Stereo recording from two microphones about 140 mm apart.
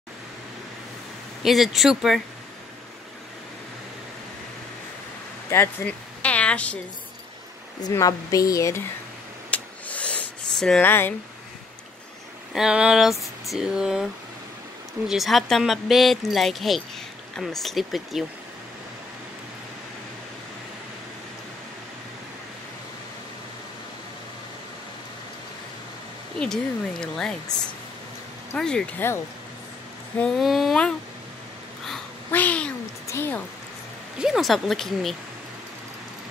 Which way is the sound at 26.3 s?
5° left (ahead or behind).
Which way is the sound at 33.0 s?
15° left (ahead or behind).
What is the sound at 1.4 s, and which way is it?
Speech, centre (ahead or behind).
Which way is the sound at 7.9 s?
25° left (ahead or behind).